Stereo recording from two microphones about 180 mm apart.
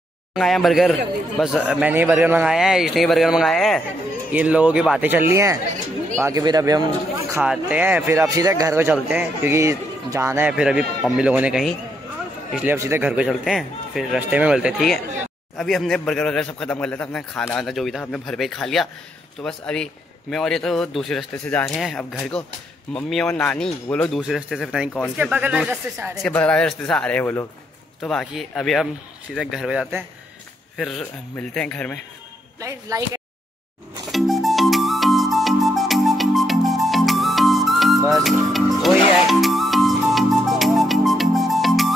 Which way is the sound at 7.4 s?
10° right (ahead or behind).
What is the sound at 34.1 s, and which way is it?
Music, centre (ahead or behind).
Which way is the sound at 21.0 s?
Centre (ahead or behind).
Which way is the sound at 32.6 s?
15° right (ahead or behind).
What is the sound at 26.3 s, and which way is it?
Speech, 5° left (ahead or behind).